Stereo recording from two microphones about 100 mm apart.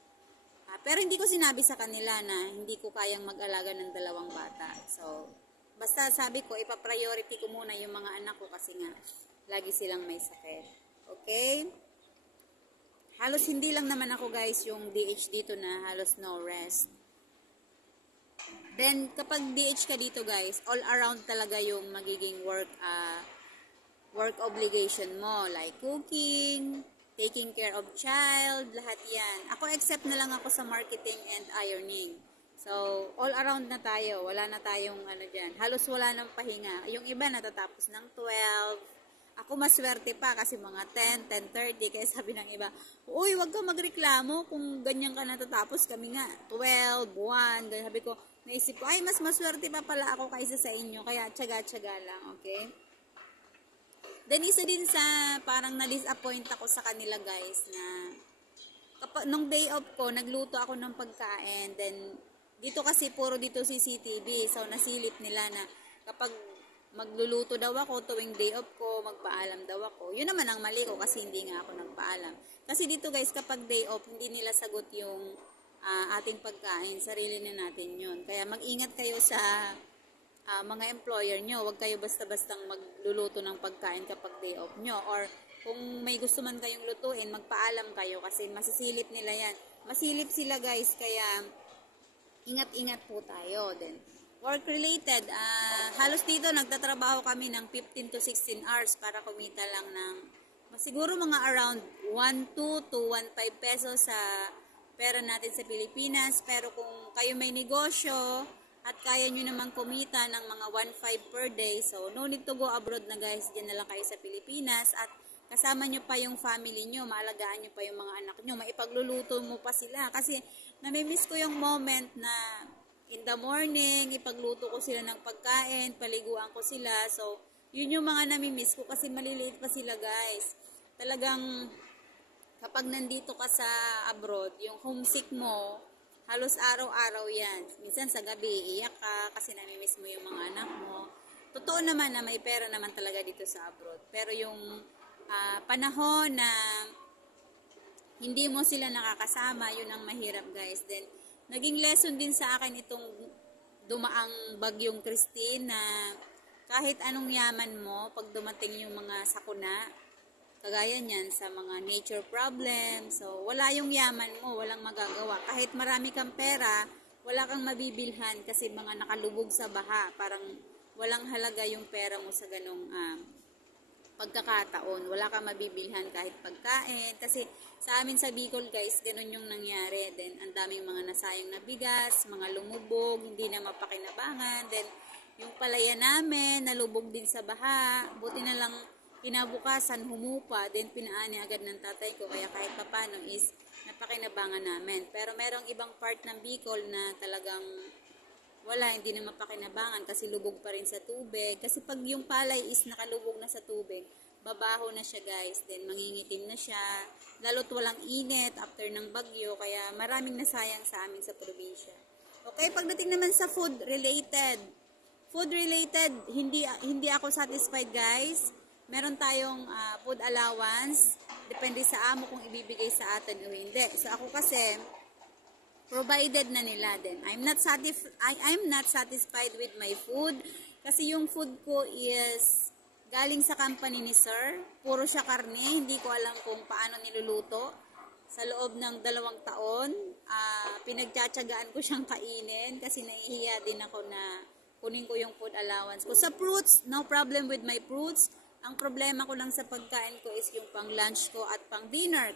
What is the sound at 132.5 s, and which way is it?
A woman's voice, 30° right (ahead or behind).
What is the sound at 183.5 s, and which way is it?
A woman's voice, 35° right (ahead or behind).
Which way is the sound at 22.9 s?
40° right (ahead or behind).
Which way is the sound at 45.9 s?
35° right (ahead or behind).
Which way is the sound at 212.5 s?
35° right (ahead or behind).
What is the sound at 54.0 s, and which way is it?
A woman's voice, 40° right (ahead or behind).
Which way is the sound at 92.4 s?
25° right (ahead or behind).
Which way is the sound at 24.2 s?
35° right (ahead or behind).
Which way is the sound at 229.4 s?
35° right (ahead or behind).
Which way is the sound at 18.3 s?
35° right (ahead or behind).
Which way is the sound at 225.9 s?
40° right (ahead or behind).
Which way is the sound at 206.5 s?
40° right (ahead or behind).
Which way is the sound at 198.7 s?
35° right (ahead or behind).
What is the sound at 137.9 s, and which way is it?
A woman's voice, 35° right (ahead or behind).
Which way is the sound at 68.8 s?
35° right (ahead or behind).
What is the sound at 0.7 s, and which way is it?
A woman's voice, 40° right (ahead or behind).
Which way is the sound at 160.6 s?
35° right (ahead or behind).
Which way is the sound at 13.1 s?
30° right (ahead or behind).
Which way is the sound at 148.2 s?
35° right (ahead or behind).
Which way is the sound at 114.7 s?
40° right (ahead or behind).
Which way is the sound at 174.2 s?
35° right (ahead or behind).